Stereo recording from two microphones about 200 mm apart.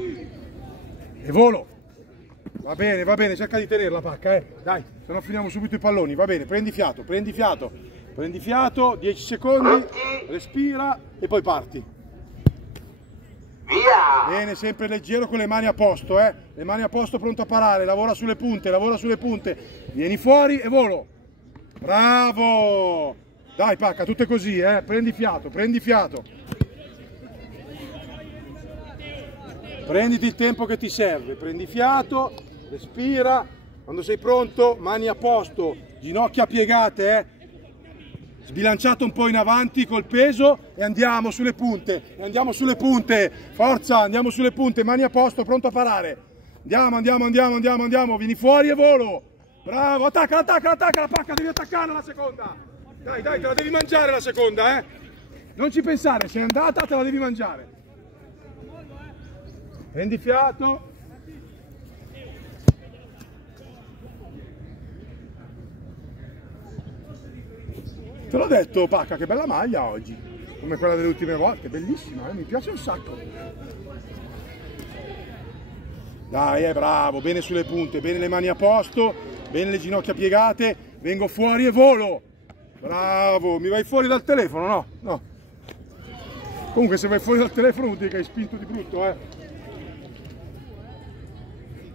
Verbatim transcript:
E volo. Va bene, va bene, cerca di tenere la pacca, eh. Dai, se no finiamo subito i palloni. Va bene, prendi fiato, prendi fiato, prendi fiato, dieci secondi, respira e poi parti. Via! Bene, sempre leggero con le mani a posto, eh. Le mani a posto, pronto a parare, lavora sulle punte, lavora sulle punte. Vieni fuori e volo. Bravo! Dai pacca, tutte così, eh. Prendi fiato, prendi fiato. Prenditi il tempo che ti serve, prendi fiato, respira, quando sei pronto, mani a posto, ginocchia piegate, eh. Sbilanciato un po' in avanti col peso e andiamo sulle punte, e andiamo sulle punte, forza, andiamo sulle punte, mani a posto, pronto a parare. Andiamo, andiamo, andiamo, andiamo, andiamo, vieni fuori e volo. Bravo, attacca, attacca, attacca la pacca, devi attaccare la seconda. Dai, dai, te la devi mangiare la seconda, eh. Non ci pensare, sei andata, te la devi mangiare. Prendi fiato. Te l'ho detto, pacca, che bella maglia oggi, come quella delle ultime volte, bellissima, eh? Mi piace un sacco. Dai, è bravo, bene sulle punte, bene le mani a posto, bene le ginocchia piegate, vengo fuori e volo. Bravo, mi vai fuori dal telefono, no? No. Comunque se vai fuori dal telefono vuol dire che hai spinto di brutto, eh?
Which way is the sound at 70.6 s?
55° left (ahead or behind).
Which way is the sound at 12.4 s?
25° left (ahead or behind).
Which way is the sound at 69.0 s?
50° left (ahead or behind).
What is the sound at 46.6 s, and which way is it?
Speech, 45° left (ahead or behind).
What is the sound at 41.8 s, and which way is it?
Speech, 25° right (ahead or behind).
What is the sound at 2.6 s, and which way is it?
Speech, 55° left (ahead or behind).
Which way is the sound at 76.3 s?
40° left (ahead or behind).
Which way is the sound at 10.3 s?
25° left (ahead or behind).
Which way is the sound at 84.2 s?
15° left (ahead or behind).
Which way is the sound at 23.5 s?
45° left (ahead or behind).